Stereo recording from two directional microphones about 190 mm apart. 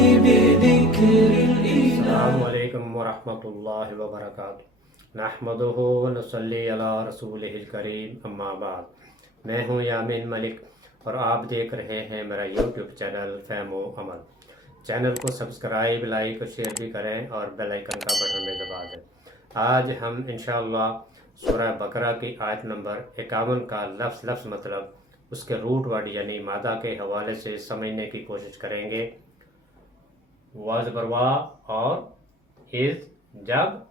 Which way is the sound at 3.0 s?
20° right (ahead or behind).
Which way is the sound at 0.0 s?
Centre (ahead or behind).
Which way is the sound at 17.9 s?
Centre (ahead or behind).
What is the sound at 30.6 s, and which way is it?
Speech, 15° right (ahead or behind).